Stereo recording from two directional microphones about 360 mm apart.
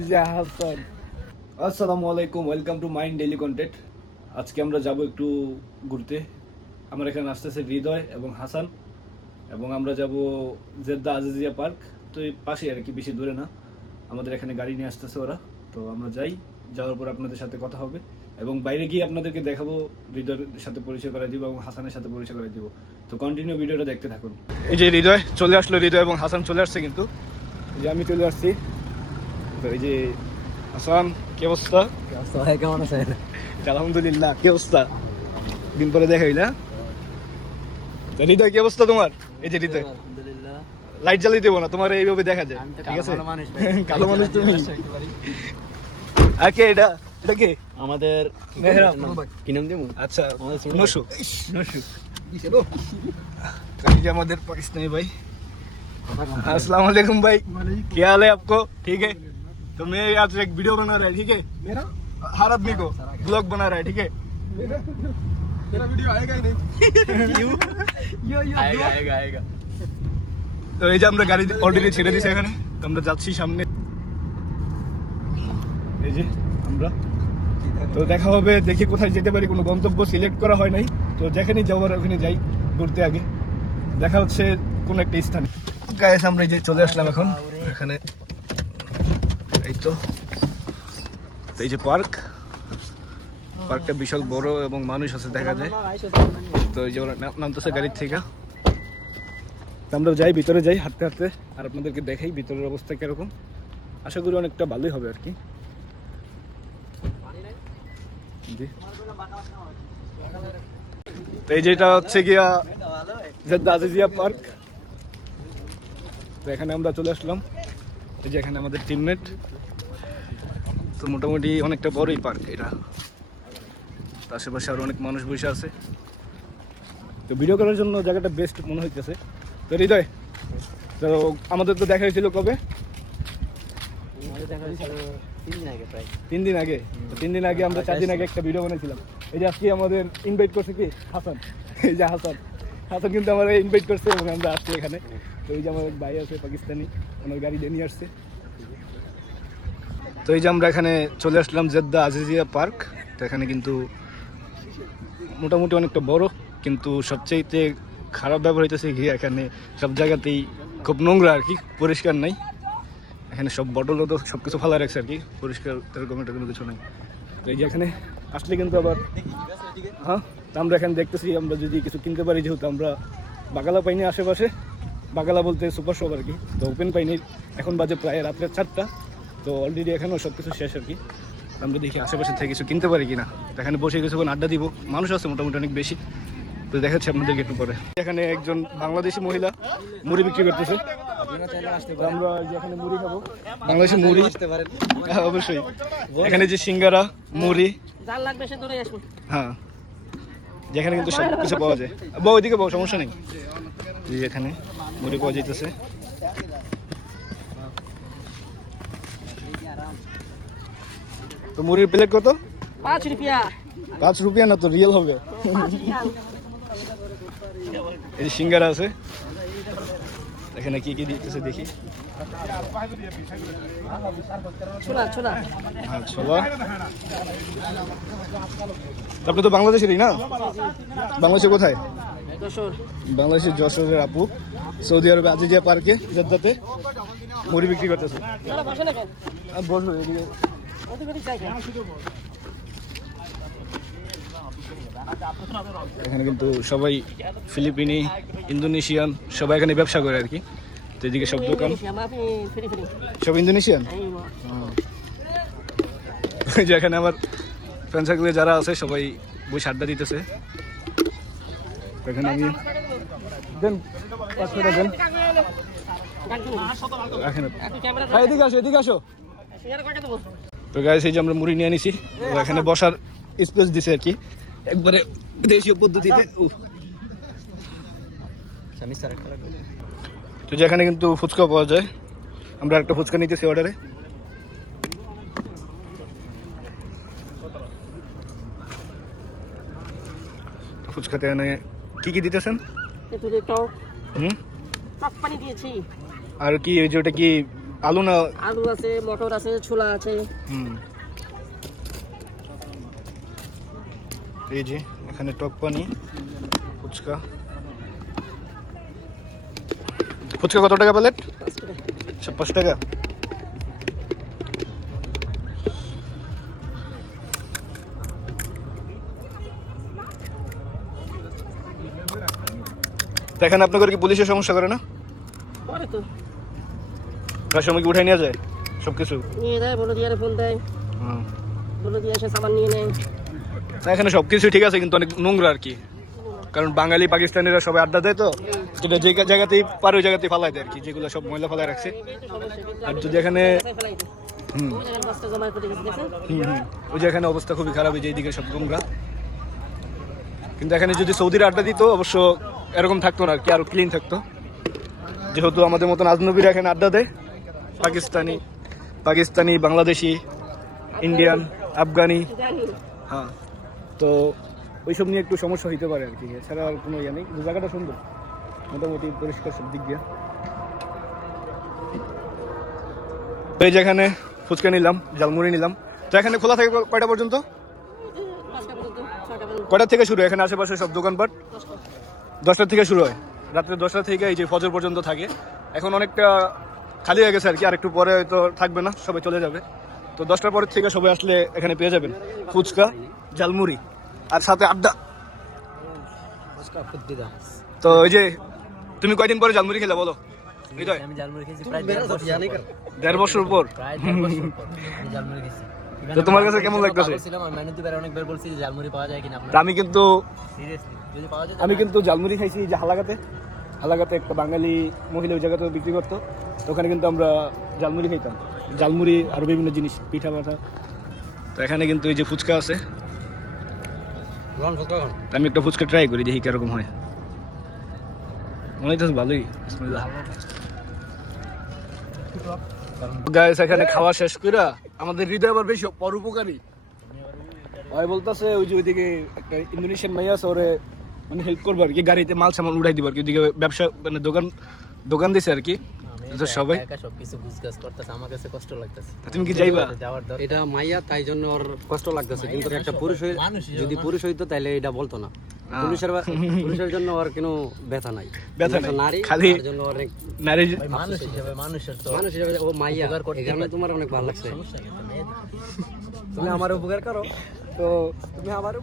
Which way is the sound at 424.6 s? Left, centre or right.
Centre.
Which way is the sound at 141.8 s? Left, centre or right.
Centre.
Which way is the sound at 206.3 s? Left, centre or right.
Centre.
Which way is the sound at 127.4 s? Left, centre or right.
Centre.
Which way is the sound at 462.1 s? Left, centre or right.
Right.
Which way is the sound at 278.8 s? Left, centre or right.
Right.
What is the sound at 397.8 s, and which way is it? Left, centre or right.
A man's voice, centre.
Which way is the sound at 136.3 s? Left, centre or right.
Centre.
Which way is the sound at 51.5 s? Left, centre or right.
Right.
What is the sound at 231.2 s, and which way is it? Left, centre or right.
A man's voice, centre.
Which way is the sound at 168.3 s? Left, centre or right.
Centre.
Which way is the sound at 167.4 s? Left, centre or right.
Left.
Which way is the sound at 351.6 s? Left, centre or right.
Centre.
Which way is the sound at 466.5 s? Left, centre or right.
Centre.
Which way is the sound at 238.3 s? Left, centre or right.
Centre.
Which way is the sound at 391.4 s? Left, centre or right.
Centre.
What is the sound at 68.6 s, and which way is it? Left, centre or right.
Speech, right.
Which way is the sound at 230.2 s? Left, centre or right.
Centre.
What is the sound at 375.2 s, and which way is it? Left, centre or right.
A man's voice, centre.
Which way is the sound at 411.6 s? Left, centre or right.
Centre.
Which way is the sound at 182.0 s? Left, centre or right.
Centre.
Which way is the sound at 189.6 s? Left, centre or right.
Centre.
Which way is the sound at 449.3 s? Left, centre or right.
Centre.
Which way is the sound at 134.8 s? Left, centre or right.
Right.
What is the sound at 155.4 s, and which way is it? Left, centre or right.
Speech, centre.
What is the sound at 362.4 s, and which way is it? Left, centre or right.
A man's voice, right.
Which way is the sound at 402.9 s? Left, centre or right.
Centre.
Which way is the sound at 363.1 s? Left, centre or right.
Centre.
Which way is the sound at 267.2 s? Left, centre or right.
Centre.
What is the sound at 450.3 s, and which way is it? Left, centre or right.
Speech, right.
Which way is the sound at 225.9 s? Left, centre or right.
Centre.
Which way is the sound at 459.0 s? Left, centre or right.
Right.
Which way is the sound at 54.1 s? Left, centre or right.
Centre.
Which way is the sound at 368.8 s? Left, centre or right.
Centre.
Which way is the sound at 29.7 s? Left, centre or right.
Centre.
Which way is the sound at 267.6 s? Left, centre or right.
Centre.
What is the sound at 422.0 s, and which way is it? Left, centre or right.
Speech, centre.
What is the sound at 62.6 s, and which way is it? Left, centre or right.
Speech, centre.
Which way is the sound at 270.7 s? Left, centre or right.
Centre.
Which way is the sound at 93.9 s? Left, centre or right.
Centre.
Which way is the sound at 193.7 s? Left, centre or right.
Right.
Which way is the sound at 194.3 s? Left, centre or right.
Centre.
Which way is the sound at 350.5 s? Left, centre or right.
Centre.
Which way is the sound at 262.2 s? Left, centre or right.
Right.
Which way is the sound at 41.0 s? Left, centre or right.
Centre.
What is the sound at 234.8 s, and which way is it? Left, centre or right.
Speech, centre.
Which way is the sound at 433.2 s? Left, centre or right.
Centre.